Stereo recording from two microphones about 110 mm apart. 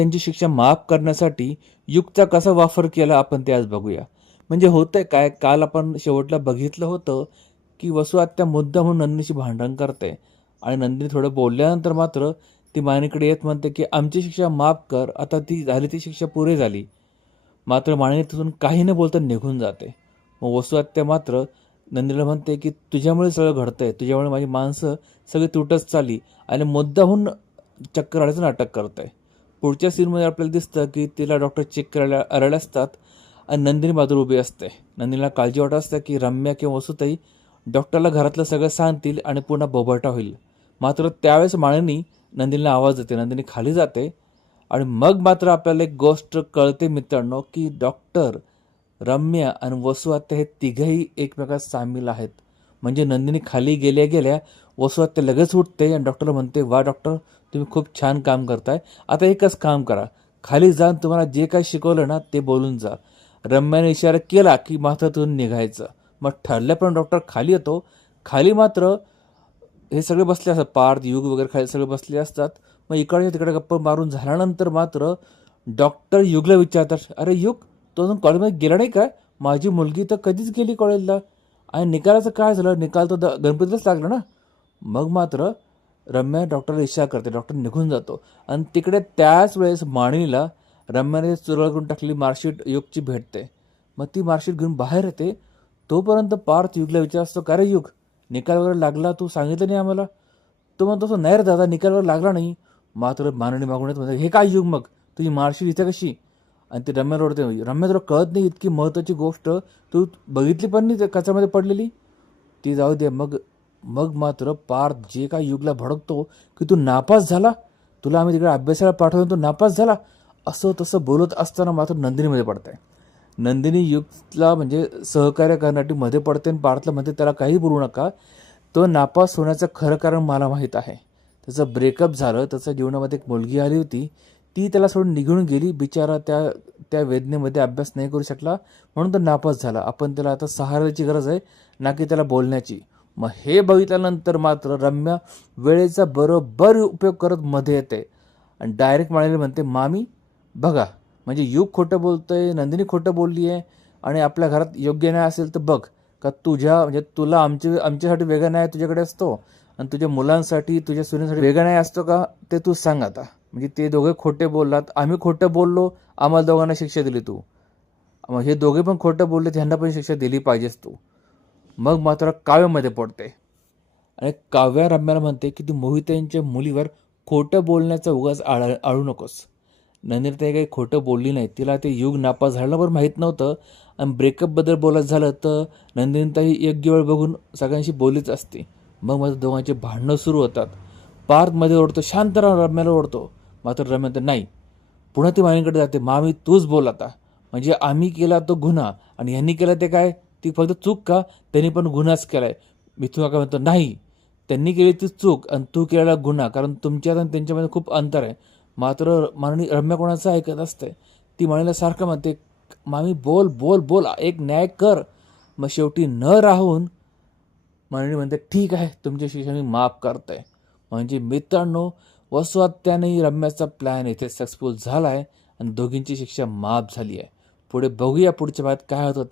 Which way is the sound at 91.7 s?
40° left (ahead or behind).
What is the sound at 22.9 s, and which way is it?
Speech, 50° left (ahead or behind).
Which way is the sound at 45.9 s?
50° left (ahead or behind).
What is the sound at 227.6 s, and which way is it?
Speech, 45° left (ahead or behind).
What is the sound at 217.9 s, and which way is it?
Speech, 30° left (ahead or behind).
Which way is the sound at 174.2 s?
55° left (ahead or behind).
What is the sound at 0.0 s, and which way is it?
Speech, 55° left (ahead or behind).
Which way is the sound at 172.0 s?
25° left (ahead or behind).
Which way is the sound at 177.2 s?
75° left (ahead or behind).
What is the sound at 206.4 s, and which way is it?
Speech, 55° left (ahead or behind).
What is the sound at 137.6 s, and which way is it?
Speech, 35° left (ahead or behind).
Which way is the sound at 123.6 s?
35° left (ahead or behind).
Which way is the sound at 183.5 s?
65° left (ahead or behind).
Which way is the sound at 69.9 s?
50° left (ahead or behind).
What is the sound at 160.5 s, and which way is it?
Speech, 35° left (ahead or behind).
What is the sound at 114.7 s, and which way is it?
Speech, 40° left (ahead or behind).